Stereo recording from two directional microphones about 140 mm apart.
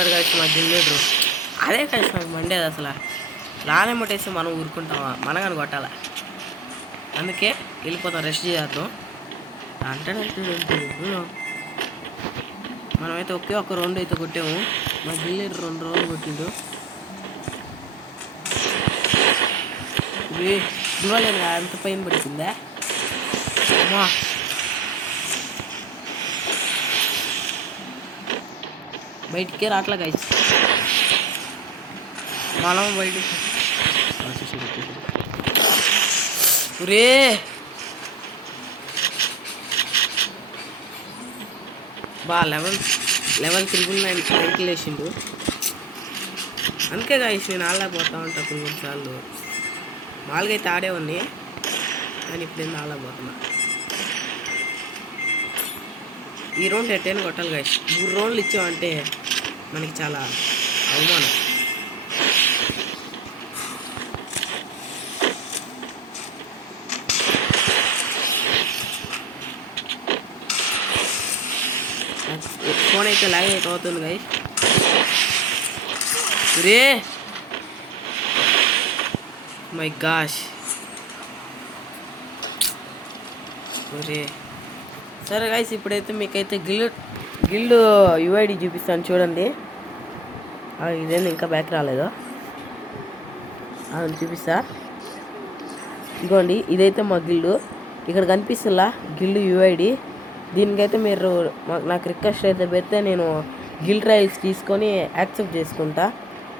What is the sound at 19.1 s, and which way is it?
Fireworks, 20° left (ahead or behind).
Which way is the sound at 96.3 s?
15° left (ahead or behind).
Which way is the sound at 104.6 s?
5° right (ahead or behind).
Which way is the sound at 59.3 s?
5° left (ahead or behind).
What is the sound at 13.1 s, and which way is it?
Speech, 5° left (ahead or behind).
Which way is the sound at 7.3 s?
Centre (ahead or behind).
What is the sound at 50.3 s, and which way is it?
Speech, 5° right (ahead or behind).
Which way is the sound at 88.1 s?
10° left (ahead or behind).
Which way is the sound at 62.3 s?
15° left (ahead or behind).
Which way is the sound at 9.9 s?
10° left (ahead or behind).